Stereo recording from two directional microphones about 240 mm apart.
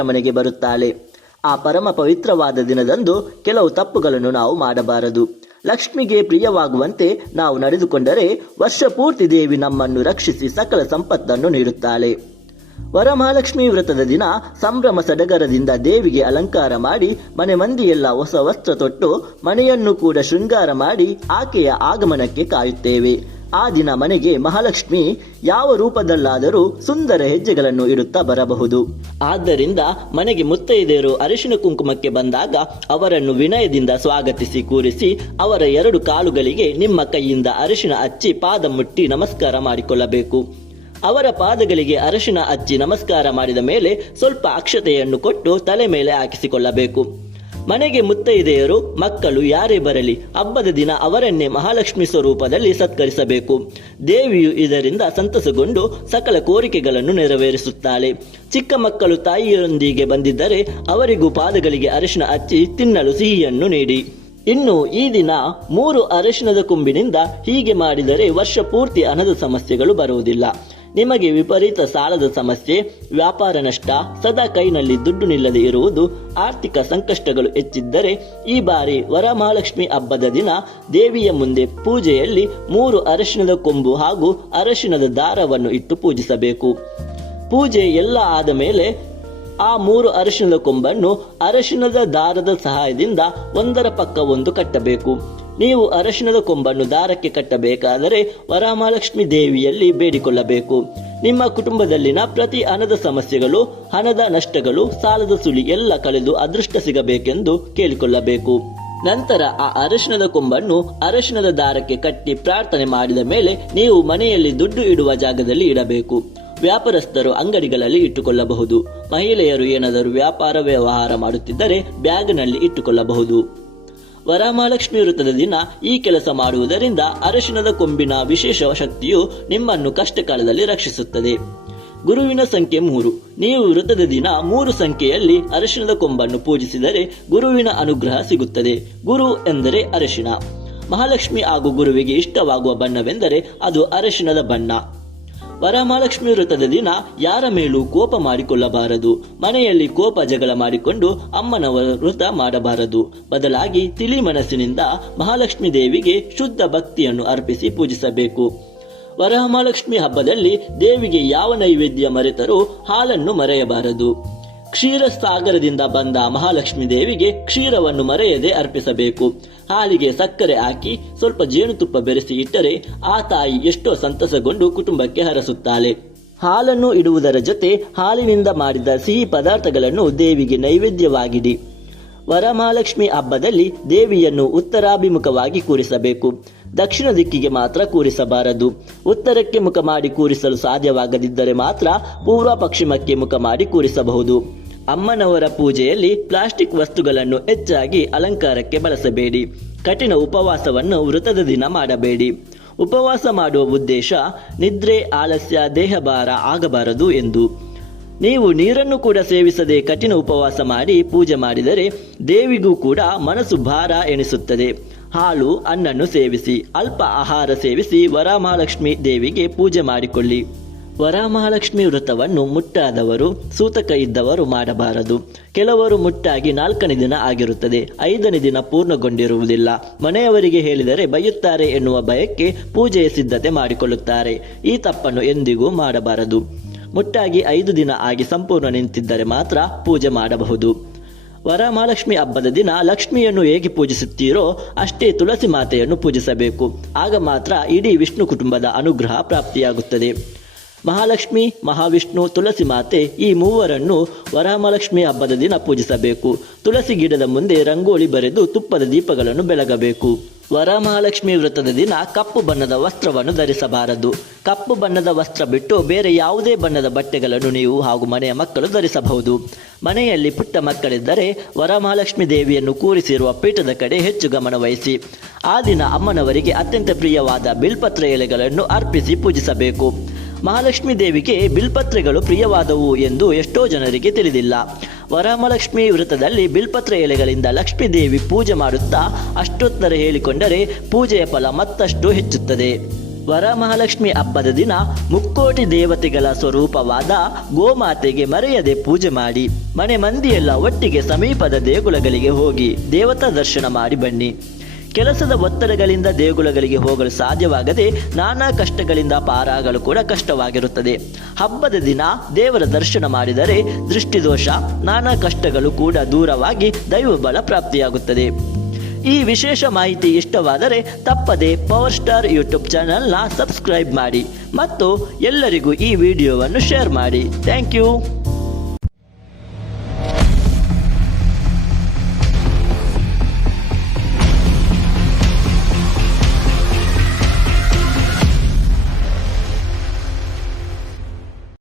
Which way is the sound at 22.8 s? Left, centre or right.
Centre.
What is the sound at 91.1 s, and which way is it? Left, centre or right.
Speech, left.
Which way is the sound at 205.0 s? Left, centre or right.
Left.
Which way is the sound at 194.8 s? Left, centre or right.
Left.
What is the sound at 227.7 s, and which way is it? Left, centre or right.
A man's voice, left.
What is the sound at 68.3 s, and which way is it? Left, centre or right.
Speech, left.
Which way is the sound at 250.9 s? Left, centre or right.
Left.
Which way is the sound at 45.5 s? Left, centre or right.
Left.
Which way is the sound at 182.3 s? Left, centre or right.
Centre.